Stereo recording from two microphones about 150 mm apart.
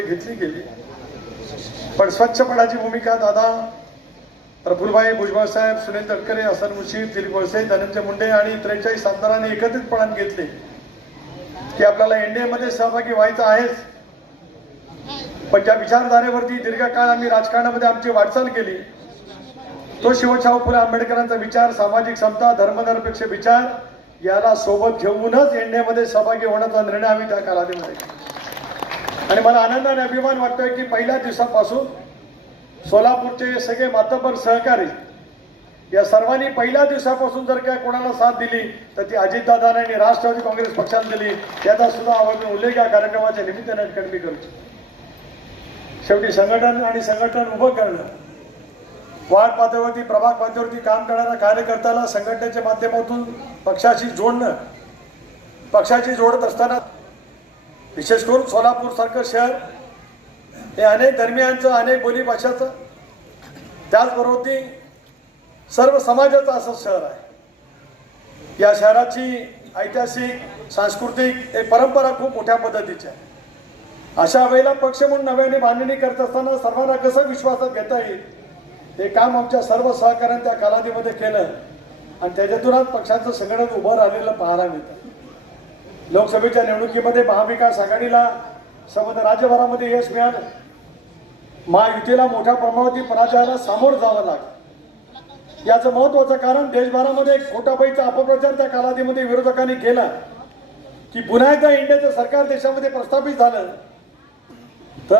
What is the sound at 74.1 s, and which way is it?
A man's voice, 35° left (ahead or behind).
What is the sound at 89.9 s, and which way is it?
A man's voice, 40° left (ahead or behind).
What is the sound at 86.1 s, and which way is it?
A man's voice, 40° left (ahead or behind).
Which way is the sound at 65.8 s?
30° left (ahead or behind).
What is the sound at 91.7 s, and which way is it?
A man's voice, 40° left (ahead or behind).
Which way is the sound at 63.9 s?
30° left (ahead or behind).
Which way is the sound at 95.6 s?
40° left (ahead or behind).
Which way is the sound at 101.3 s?
40° left (ahead or behind).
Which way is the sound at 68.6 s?
30° left (ahead or behind).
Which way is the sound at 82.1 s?
40° left (ahead or behind).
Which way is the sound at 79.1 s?
40° left (ahead or behind).